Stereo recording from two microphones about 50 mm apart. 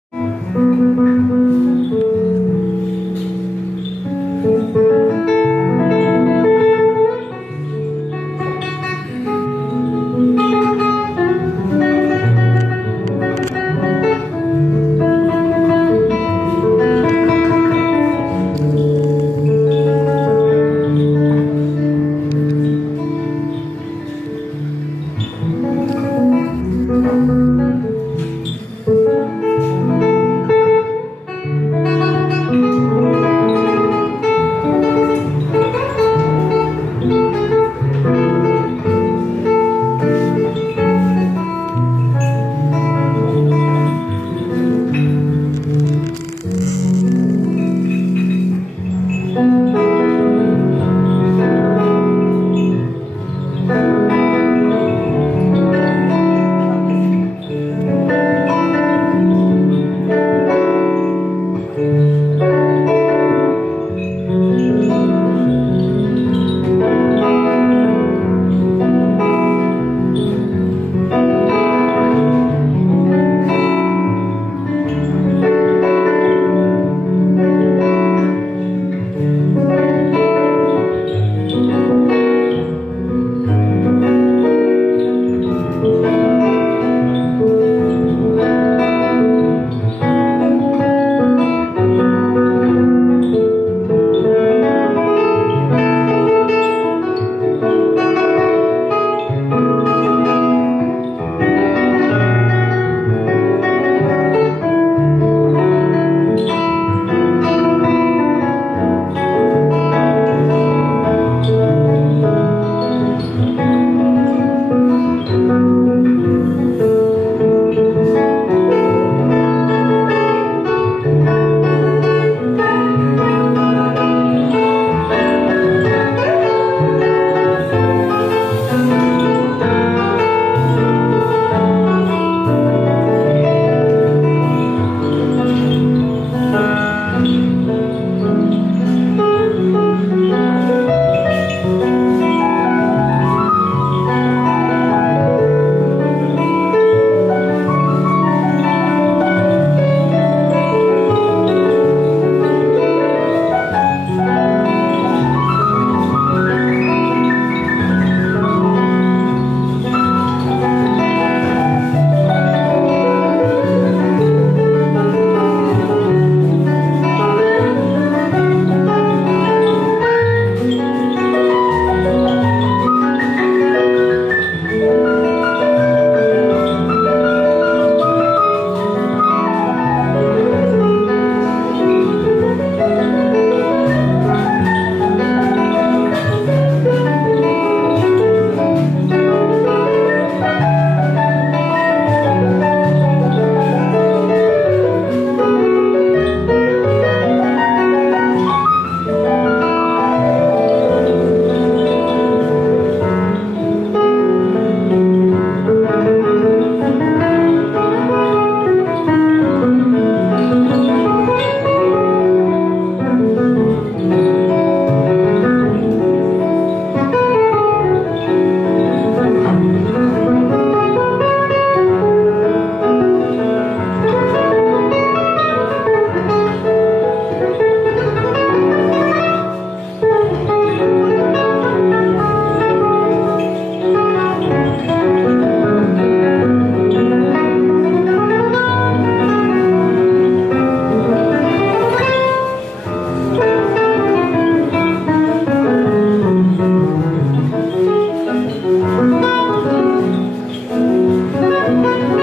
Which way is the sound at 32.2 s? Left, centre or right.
Centre.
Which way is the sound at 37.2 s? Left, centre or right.
Centre.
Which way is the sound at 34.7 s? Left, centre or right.
Centre.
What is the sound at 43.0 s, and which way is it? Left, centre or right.
Music, centre.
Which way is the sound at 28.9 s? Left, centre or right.
Centre.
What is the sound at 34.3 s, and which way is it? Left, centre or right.
Guitar, centre.